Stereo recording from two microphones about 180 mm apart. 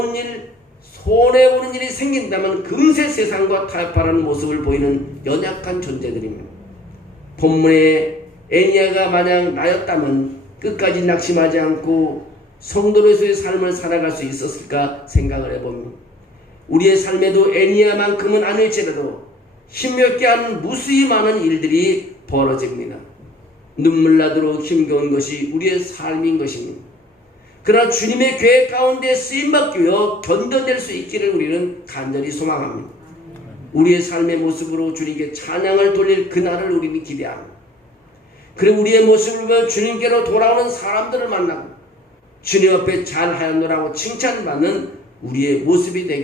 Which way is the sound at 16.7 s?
55° left (ahead or behind).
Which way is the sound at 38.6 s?
55° left (ahead or behind).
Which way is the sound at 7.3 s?
55° left (ahead or behind).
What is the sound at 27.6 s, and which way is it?
A man's voice, 55° left (ahead or behind).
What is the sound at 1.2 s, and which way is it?
A man's voice, 55° left (ahead or behind).